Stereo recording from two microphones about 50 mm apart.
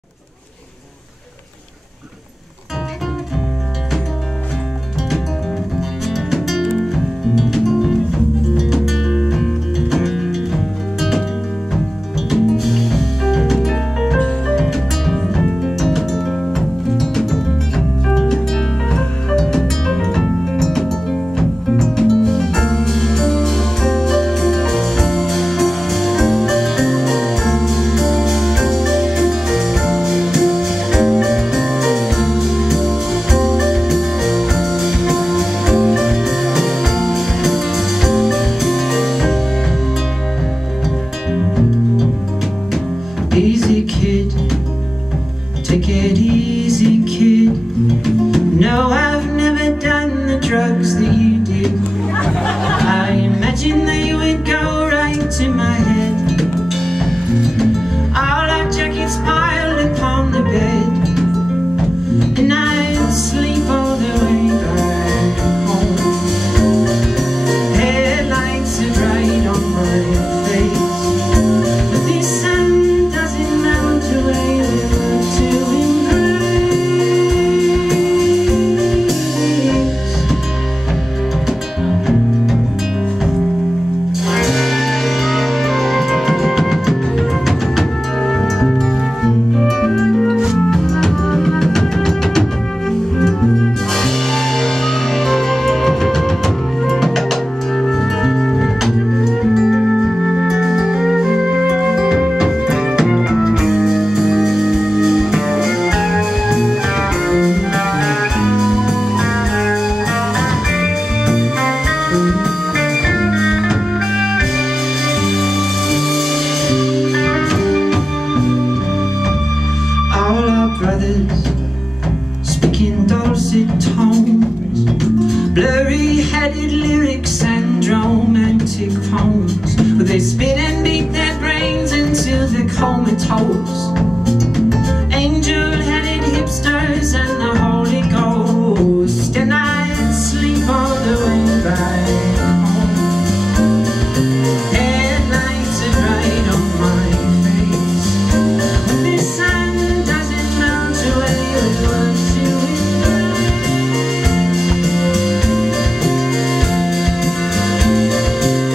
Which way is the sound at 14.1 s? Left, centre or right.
Centre.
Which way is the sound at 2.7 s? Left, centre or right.
Centre.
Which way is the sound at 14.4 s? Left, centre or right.
Centre.